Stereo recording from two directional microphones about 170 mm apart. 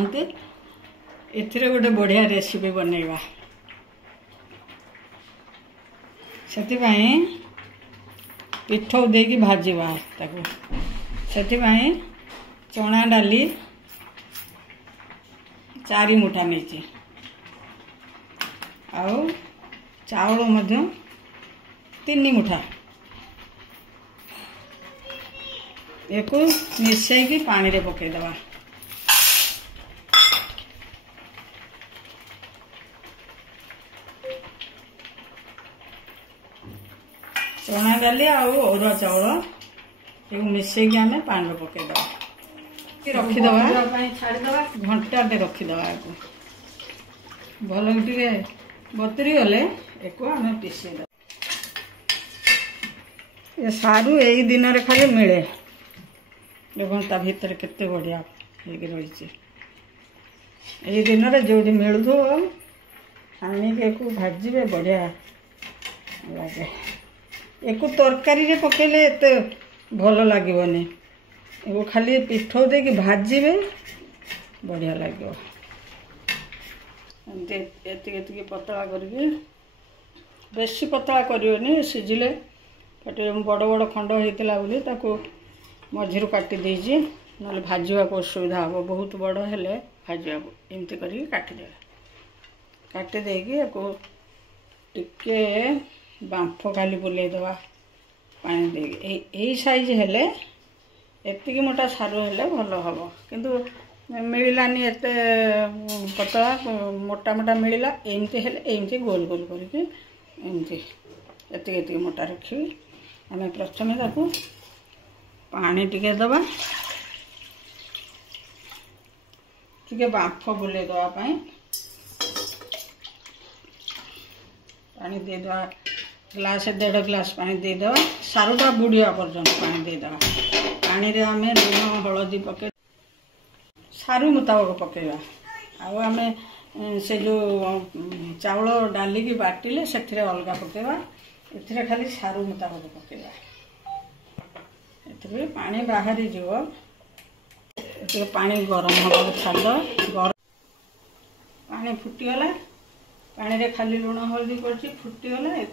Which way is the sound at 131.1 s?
45° right (ahead or behind).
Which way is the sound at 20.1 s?
50° right (ahead or behind).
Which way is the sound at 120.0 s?
55° right (ahead or behind).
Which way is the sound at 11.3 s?
45° right (ahead or behind).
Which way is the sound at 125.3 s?
60° right (ahead or behind).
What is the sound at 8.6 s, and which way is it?
Speech, 40° right (ahead or behind).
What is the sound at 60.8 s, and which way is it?
Speech, 60° right (ahead or behind).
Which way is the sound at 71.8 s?
60° right (ahead or behind).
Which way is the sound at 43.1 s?
50° right (ahead or behind).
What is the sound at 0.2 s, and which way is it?
Speech, 45° right (ahead or behind).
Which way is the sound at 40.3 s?
45° right (ahead or behind).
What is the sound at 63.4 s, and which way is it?
Speech, 75° right (ahead or behind).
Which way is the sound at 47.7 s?
60° right (ahead or behind).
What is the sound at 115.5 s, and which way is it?
Speech, 45° right (ahead or behind).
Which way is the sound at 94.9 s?
35° right (ahead or behind).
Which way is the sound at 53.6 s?
75° right (ahead or behind).